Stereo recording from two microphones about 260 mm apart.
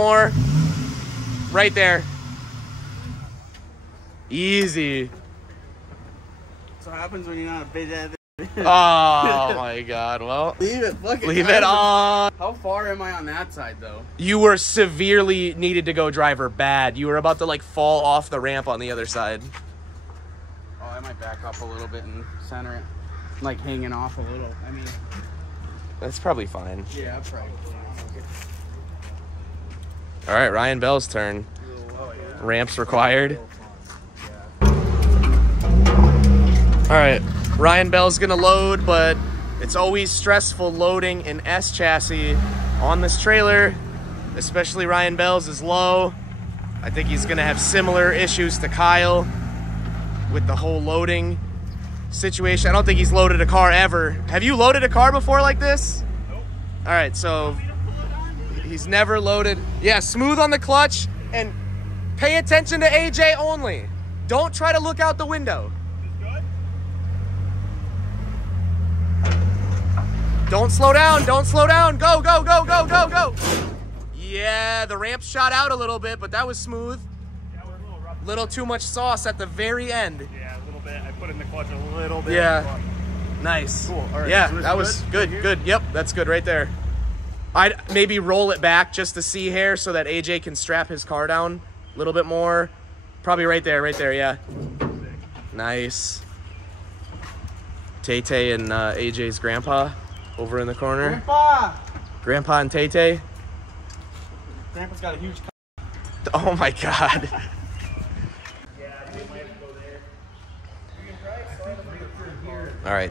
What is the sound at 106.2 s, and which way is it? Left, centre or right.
Speech, centre.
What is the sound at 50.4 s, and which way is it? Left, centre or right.
Speech, centre.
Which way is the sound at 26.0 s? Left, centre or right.
Centre.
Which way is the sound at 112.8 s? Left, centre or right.
Centre.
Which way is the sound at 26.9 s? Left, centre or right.
Left.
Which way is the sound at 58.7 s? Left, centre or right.
Centre.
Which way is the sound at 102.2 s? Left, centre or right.
Centre.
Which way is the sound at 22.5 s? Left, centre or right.
Centre.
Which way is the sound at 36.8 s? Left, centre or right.
Centre.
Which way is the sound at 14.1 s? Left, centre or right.
Centre.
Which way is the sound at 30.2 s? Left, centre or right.
Centre.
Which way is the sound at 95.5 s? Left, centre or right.
Centre.